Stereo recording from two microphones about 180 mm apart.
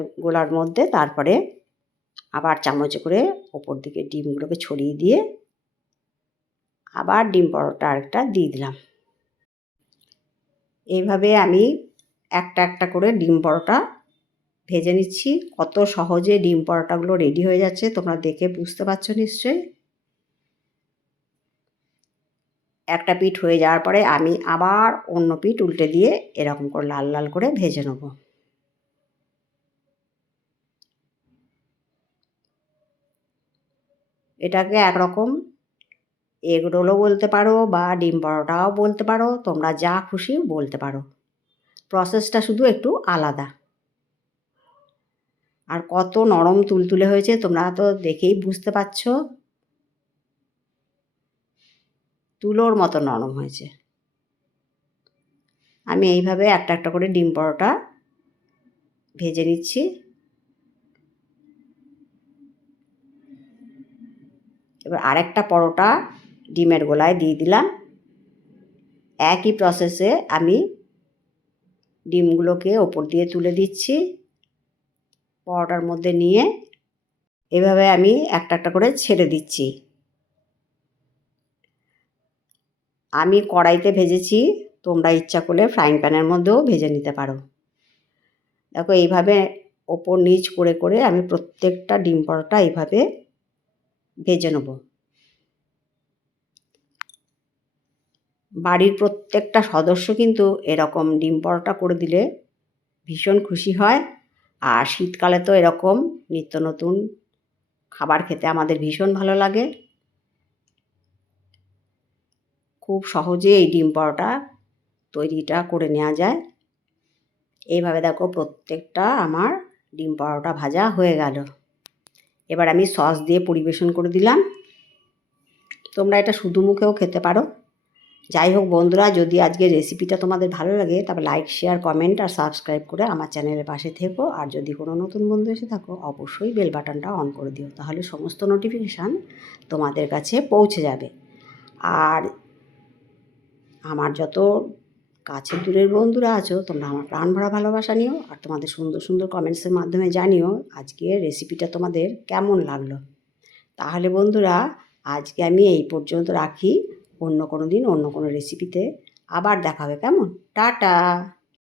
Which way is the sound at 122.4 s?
10° left (ahead or behind).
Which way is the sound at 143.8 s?
20° left (ahead or behind).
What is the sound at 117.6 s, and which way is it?
Speech, 10° left (ahead or behind).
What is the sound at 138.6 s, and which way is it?
Speech, 15° left (ahead or behind).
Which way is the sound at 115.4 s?
10° left (ahead or behind).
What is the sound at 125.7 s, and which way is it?
Speech, 15° left (ahead or behind).